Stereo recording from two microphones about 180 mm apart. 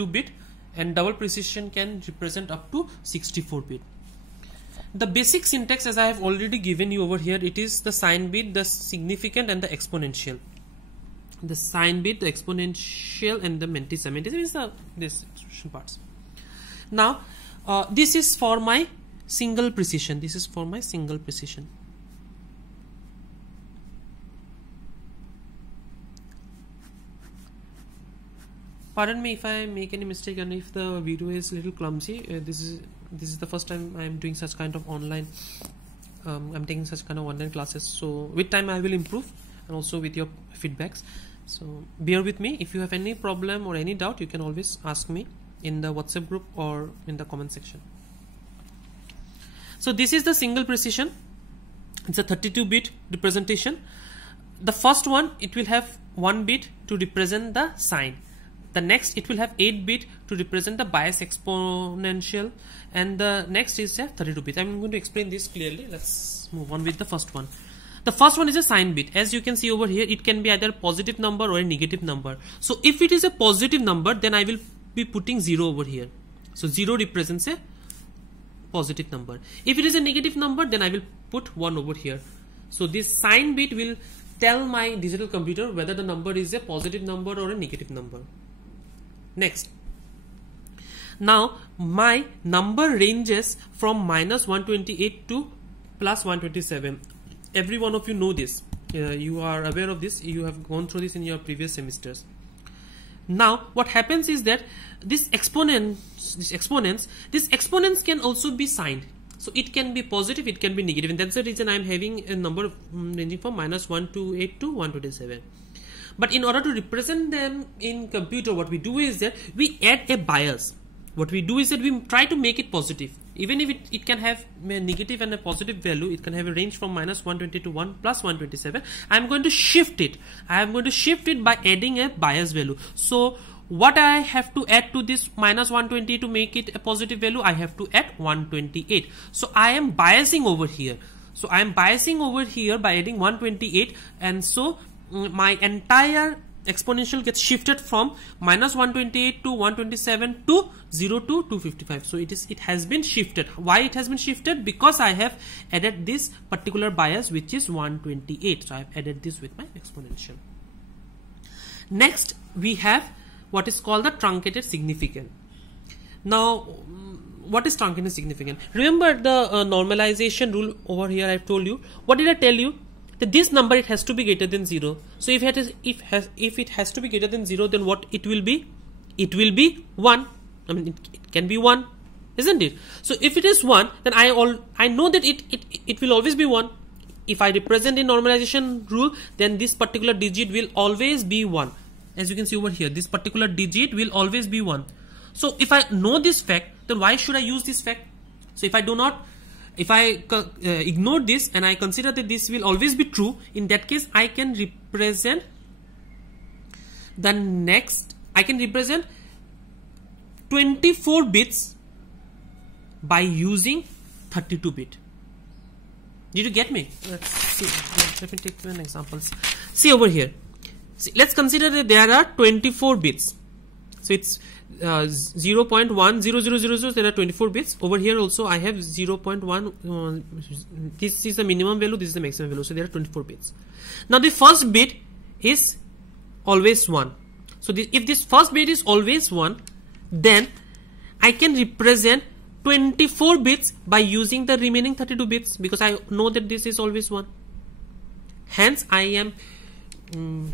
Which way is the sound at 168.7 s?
Centre (ahead or behind).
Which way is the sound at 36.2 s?
10° right (ahead or behind).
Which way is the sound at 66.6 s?
15° right (ahead or behind).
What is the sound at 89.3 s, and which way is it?
Speech, 15° right (ahead or behind).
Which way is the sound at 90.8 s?
10° right (ahead or behind).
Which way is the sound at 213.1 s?
10° right (ahead or behind).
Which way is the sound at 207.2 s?
10° right (ahead or behind).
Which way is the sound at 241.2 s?
15° right (ahead or behind).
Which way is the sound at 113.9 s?
5° right (ahead or behind).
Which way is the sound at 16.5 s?
15° right (ahead or behind).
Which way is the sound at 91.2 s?
10° right (ahead or behind).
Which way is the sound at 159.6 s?
15° right (ahead or behind).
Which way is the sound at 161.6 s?
15° right (ahead or behind).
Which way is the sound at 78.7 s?
5° right (ahead or behind).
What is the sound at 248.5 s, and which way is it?
Speech, 15° right (ahead or behind).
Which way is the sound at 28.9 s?
10° right (ahead or behind).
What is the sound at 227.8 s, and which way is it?
Speech, 10° right (ahead or behind).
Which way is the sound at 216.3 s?
15° right (ahead or behind).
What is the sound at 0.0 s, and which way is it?
Speech, 10° right (ahead or behind).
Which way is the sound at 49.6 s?
5° right (ahead or behind).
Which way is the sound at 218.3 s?
15° right (ahead or behind).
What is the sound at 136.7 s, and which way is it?
A woman's voice, 5° right (ahead or behind).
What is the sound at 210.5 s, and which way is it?
Speech, 15° right (ahead or behind).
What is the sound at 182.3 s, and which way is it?
A woman's voice, 5° right (ahead or behind).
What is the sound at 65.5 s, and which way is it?
Speech, 35° right (ahead or behind).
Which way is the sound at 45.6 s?
10° right (ahead or behind).